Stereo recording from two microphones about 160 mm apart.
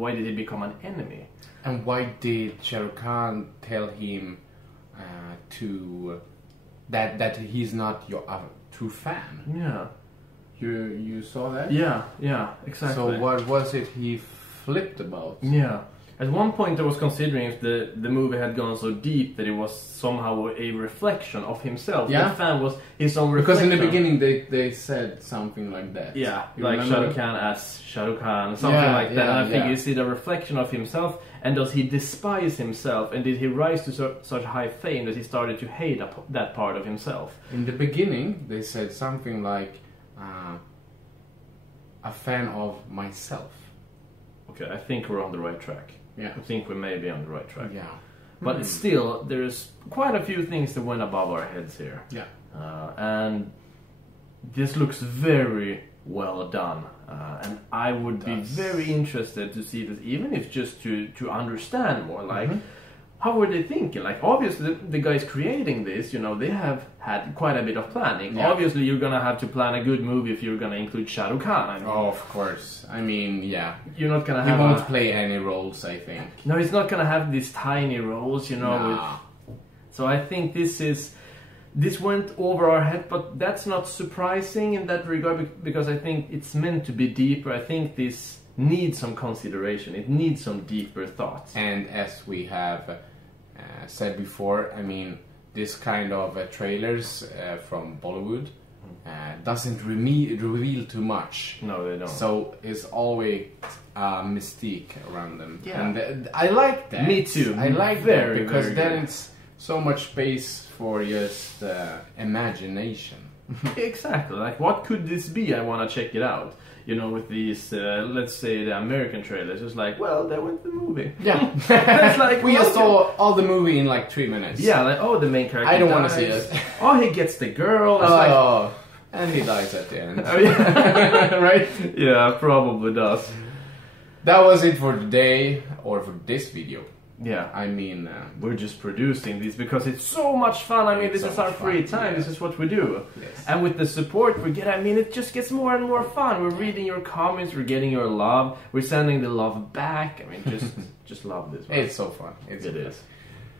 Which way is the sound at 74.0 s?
Centre (ahead or behind).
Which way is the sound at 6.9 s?
25° right (ahead or behind).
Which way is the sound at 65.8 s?
5° left (ahead or behind).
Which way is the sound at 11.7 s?
5° left (ahead or behind).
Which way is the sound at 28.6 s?
20° right (ahead or behind).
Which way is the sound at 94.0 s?
20° right (ahead or behind).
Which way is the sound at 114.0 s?
10° left (ahead or behind).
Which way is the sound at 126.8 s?
10° left (ahead or behind).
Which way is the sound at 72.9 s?
20° right (ahead or behind).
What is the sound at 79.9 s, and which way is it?
A man's voice, 10° left (ahead or behind).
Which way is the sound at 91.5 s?
20° right (ahead or behind).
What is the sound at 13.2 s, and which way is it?
Speech, 20° right (ahead or behind).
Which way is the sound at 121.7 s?
25° right (ahead or behind).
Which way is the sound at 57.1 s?
10° left (ahead or behind).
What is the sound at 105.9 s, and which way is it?
Speech, 20° right (ahead or behind).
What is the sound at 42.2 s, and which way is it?
Speech, 20° right (ahead or behind).